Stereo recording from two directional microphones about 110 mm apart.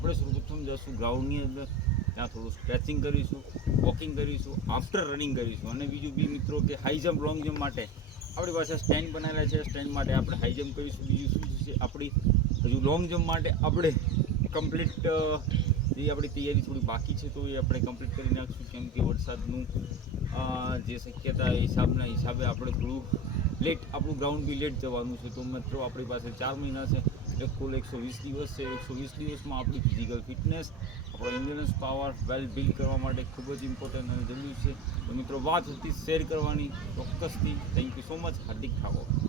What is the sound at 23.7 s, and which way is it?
Speech, 40° right (ahead or behind).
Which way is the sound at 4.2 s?
40° right (ahead or behind).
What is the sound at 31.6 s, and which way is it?
Speech, 35° right (ahead or behind).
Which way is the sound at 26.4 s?
40° right (ahead or behind).